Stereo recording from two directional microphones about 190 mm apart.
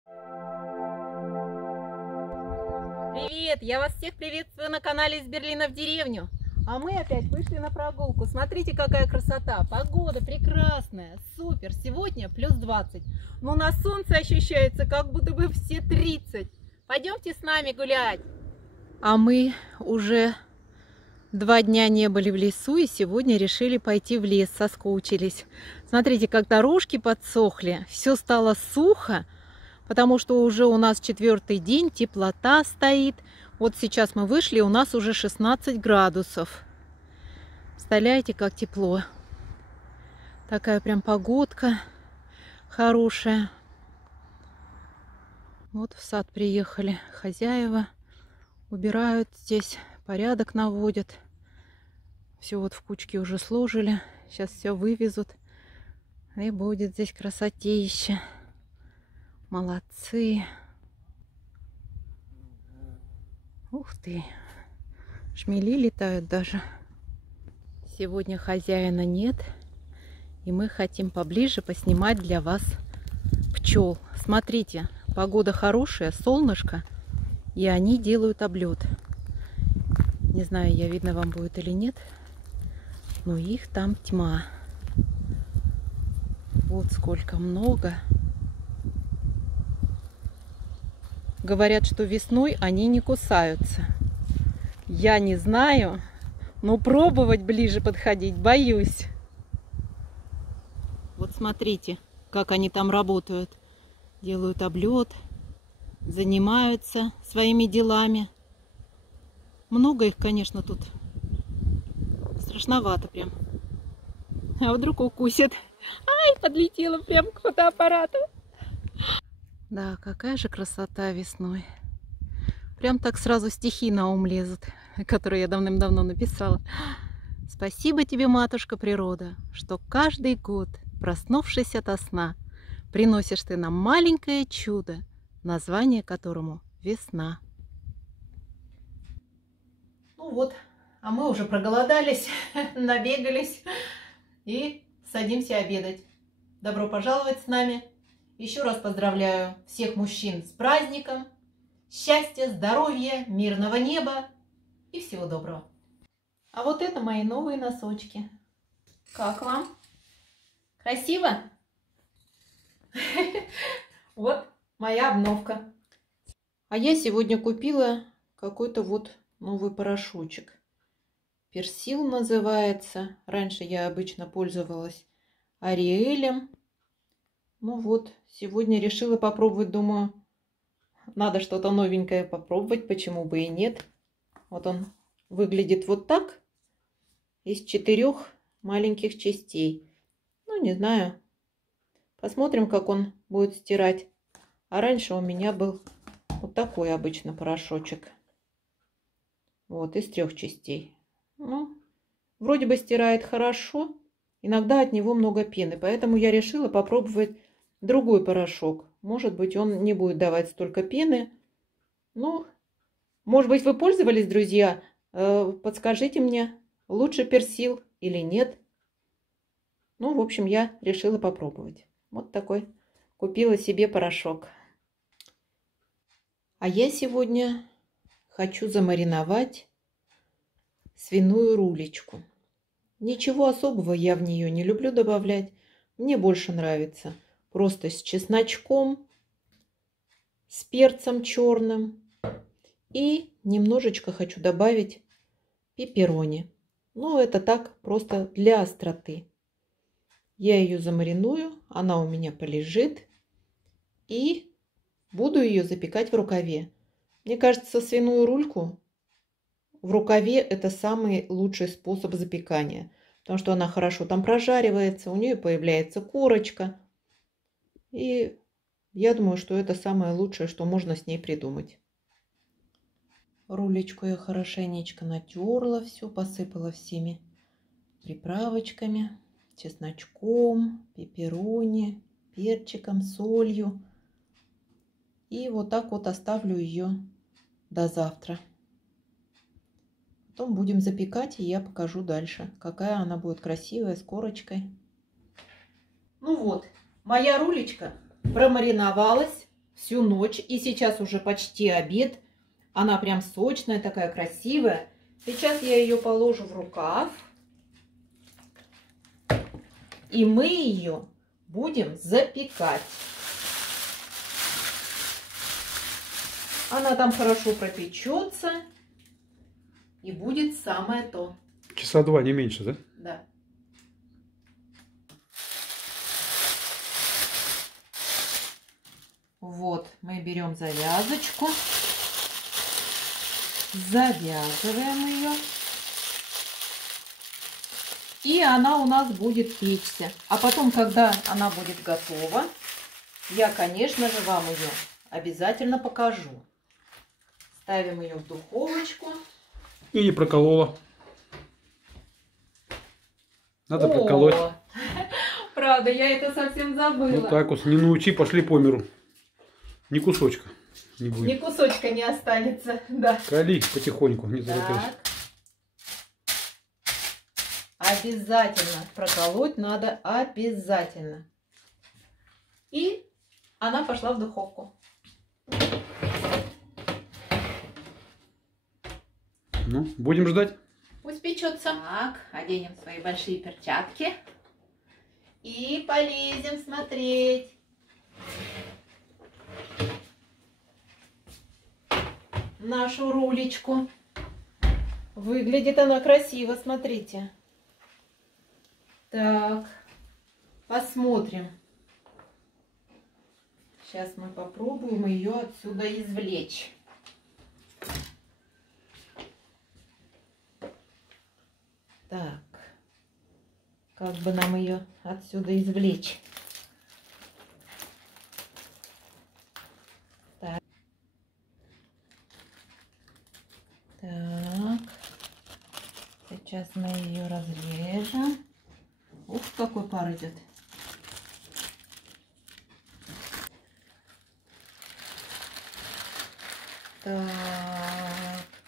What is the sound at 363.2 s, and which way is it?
Speech, centre (ahead or behind).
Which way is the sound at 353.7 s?
Centre (ahead or behind).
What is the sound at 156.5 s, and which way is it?
A woman's voice, centre (ahead or behind).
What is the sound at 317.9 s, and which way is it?
Speech, 10° right (ahead or behind).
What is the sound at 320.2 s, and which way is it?
Speech, 10° right (ahead or behind).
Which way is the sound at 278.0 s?
Centre (ahead or behind).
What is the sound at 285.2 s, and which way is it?
Speech, centre (ahead or behind).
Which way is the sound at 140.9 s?
Centre (ahead or behind).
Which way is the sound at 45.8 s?
5° right (ahead or behind).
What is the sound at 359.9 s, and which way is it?
Speech, centre (ahead or behind).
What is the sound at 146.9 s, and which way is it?
A woman's voice, centre (ahead or behind).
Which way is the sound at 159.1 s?
5° left (ahead or behind).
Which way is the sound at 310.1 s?
20° right (ahead or behind).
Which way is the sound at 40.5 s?
5° right (ahead or behind).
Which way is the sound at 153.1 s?
Centre (ahead or behind).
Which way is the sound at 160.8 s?
5° left (ahead or behind).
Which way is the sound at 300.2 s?
25° right (ahead or behind).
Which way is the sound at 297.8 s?
15° right (ahead or behind).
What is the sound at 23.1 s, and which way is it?
Speech, 5° right (ahead or behind).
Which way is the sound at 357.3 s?
Centre (ahead or behind).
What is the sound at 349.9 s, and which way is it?
Speech, 5° right (ahead or behind).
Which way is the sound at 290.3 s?
Centre (ahead or behind).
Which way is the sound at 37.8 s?
5° right (ahead or behind).